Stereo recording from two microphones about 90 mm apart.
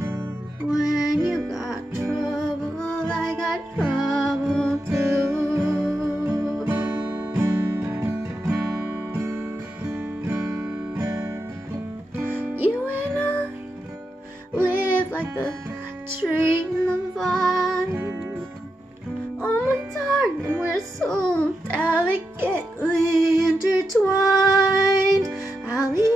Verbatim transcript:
When you got trouble, I got trouble too. You and I live like the tree and the vine. Oh my darling, we're so delicately intertwined. I'll leave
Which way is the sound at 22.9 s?
35° right (ahead or behind).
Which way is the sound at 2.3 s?
5° left (ahead or behind).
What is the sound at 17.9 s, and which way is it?
Music, 30° right (ahead or behind).